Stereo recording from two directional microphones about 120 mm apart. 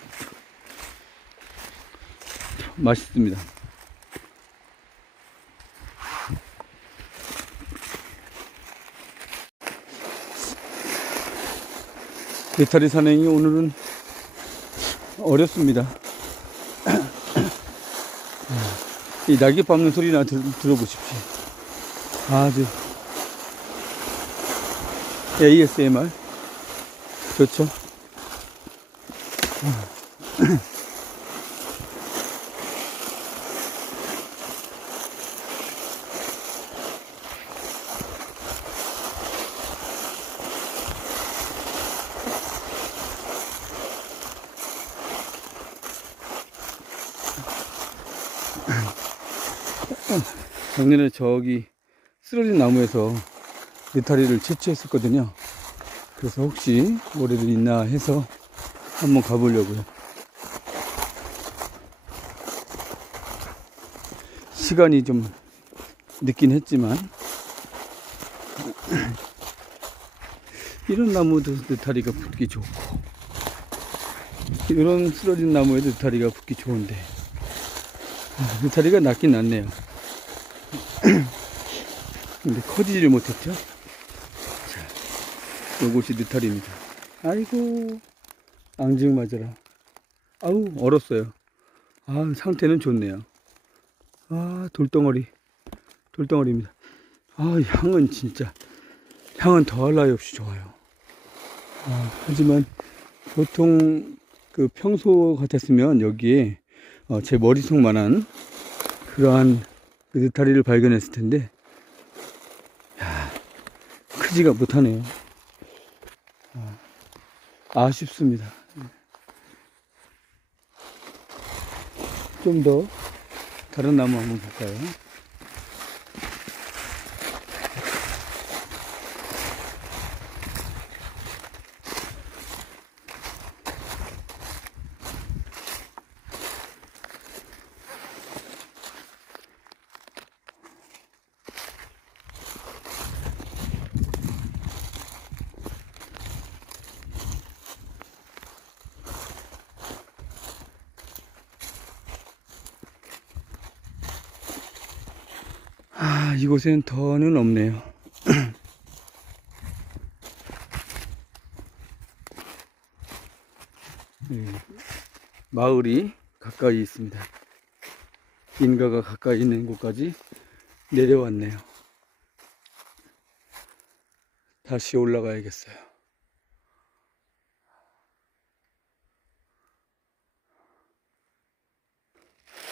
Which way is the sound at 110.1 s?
30° left (ahead or behind).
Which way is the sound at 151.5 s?
30° right (ahead or behind).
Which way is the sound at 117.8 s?
35° left (ahead or behind).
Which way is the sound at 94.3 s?
10° right (ahead or behind).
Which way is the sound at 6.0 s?
10° right (ahead or behind).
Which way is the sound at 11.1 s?
15° right (ahead or behind).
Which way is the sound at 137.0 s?
25° right (ahead or behind).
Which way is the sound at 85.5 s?
10° right (ahead or behind).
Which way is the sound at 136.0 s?
25° right (ahead or behind).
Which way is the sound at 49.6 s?
30° right (ahead or behind).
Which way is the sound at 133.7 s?
20° right (ahead or behind).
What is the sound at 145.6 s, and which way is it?
Walk, 25° right (ahead or behind).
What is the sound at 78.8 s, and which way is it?
Speech, 5° left (ahead or behind).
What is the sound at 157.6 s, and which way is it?
Speech, 10° right (ahead or behind).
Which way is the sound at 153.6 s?
45° right (ahead or behind).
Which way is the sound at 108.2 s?
25° right (ahead or behind).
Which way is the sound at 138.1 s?
45° right (ahead or behind).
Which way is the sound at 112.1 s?
30° right (ahead or behind).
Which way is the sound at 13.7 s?
20° right (ahead or behind).